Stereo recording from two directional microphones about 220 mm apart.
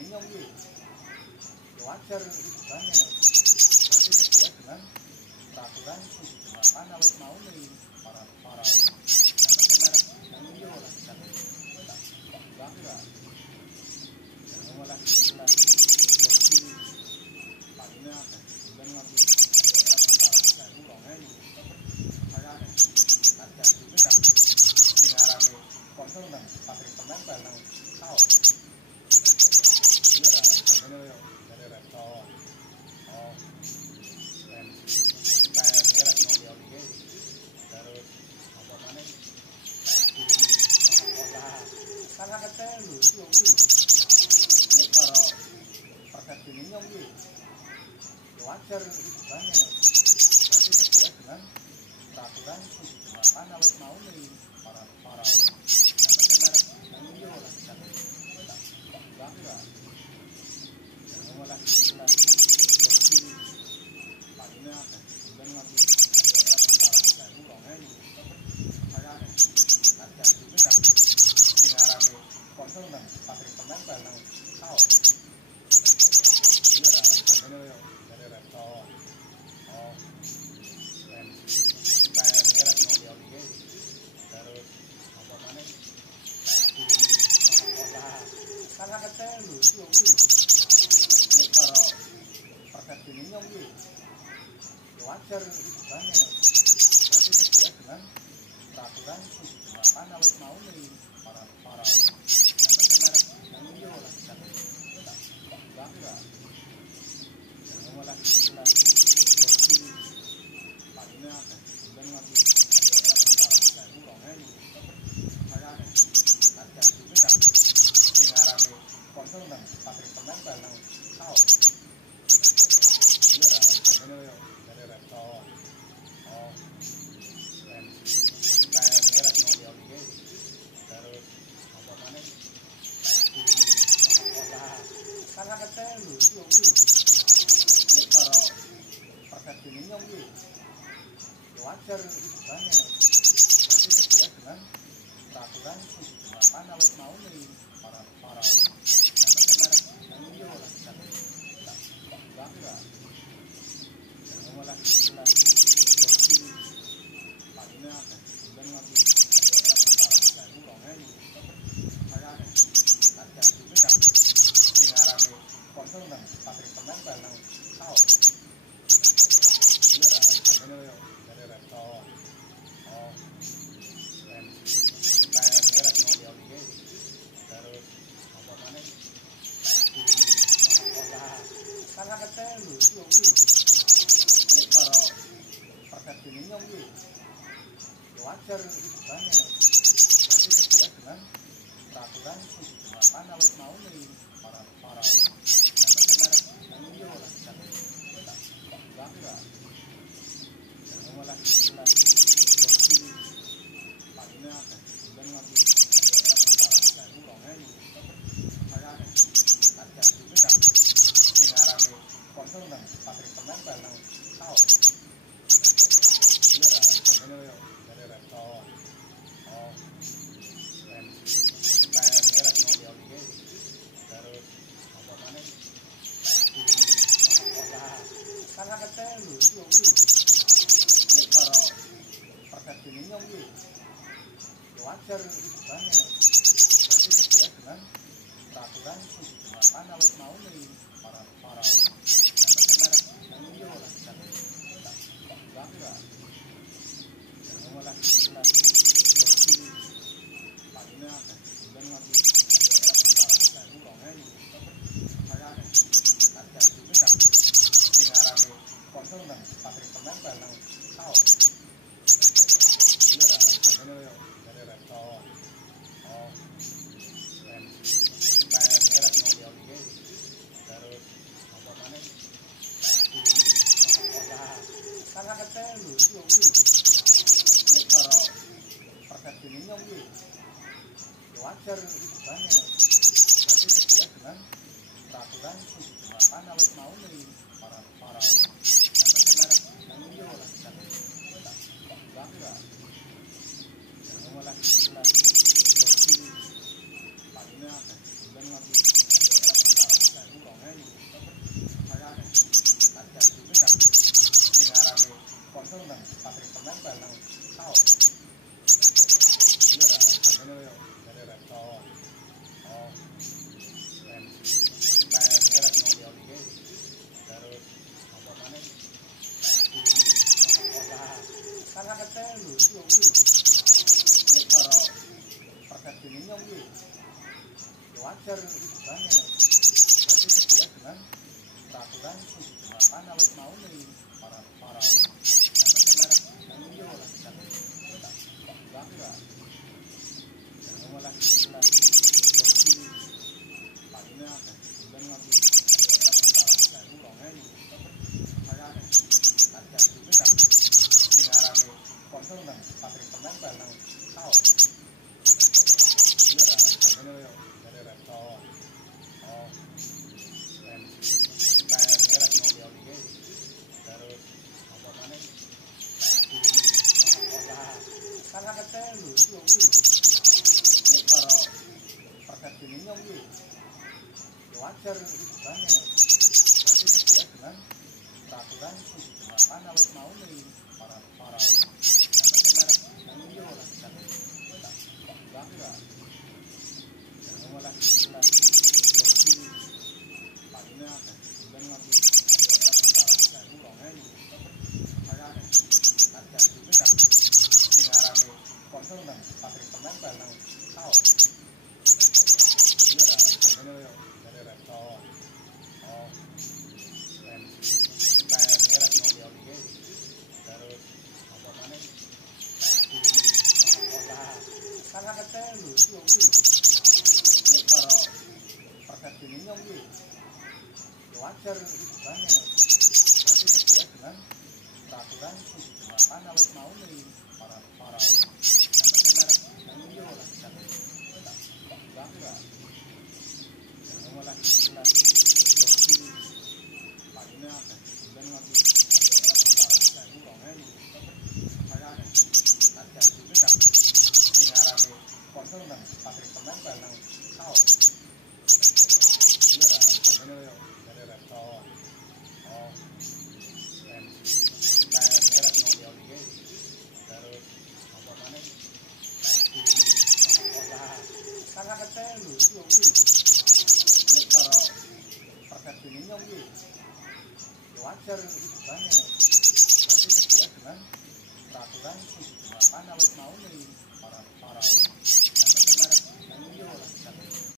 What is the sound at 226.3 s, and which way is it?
Bird, 25° right (ahead or behind).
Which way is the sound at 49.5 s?
25° right (ahead or behind).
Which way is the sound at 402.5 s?
25° right (ahead or behind).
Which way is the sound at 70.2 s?
25° right (ahead or behind).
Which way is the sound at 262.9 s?
25° right (ahead or behind).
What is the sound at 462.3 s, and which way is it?
Bird, 25° right (ahead or behind).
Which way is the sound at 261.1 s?
25° right (ahead or behind).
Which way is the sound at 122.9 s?
25° right (ahead or behind).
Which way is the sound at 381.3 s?
25° right (ahead or behind).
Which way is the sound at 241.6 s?
25° right (ahead or behind).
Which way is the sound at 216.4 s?
25° right (ahead or behind).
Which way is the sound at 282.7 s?
25° right (ahead or behind).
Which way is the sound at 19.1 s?
25° right (ahead or behind).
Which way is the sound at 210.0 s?
25° right (ahead or behind).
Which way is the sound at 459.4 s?
25° right (ahead or behind).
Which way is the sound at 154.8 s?
25° right (ahead or behind).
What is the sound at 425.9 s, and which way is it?
Mouse, 20° right (ahead or behind).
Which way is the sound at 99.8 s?
20° right (ahead or behind).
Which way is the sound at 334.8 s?
25° right (ahead or behind).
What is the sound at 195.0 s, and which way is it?
Bird, 25° right (ahead or behind).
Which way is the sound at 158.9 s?
25° right (ahead or behind).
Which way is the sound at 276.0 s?
30° right (ahead or behind).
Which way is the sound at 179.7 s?
25° right (ahead or behind).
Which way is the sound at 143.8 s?
25° right (ahead or behind).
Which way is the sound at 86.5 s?
25° right (ahead or behind).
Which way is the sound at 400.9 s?
25° right (ahead or behind).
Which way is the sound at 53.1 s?
25° right (ahead or behind).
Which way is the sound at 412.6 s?
25° right (ahead or behind).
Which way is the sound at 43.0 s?
25° right (ahead or behind).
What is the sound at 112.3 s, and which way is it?
Bird, 25° right (ahead or behind).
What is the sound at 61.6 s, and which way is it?
Bird, 25° right (ahead or behind).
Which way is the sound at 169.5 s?
25° right (ahead or behind).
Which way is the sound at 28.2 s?
25° right (ahead or behind).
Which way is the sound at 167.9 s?
25° right (ahead or behind).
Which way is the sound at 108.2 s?
25° right (ahead or behind).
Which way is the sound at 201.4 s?
25° right (ahead or behind).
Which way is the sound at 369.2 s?
30° right (ahead or behind).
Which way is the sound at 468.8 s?
25° right (ahead or behind).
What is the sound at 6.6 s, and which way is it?
Speech, 20° right (ahead or behind).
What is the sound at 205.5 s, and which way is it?
Bird, 25° right (ahead or behind).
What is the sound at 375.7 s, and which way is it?
Chirp, 25° right (ahead or behind).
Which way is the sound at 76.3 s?
25° right (ahead or behind).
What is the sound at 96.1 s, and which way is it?
Bird, 25° right (ahead or behind).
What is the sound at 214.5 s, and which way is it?
Cricket, 20° right (ahead or behind).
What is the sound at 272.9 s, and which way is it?
Bird, 25° right (ahead or behind).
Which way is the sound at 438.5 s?
25° right (ahead or behind).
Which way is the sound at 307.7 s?
25° right (ahead or behind).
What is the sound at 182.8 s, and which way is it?
Bird, 25° right (ahead or behind).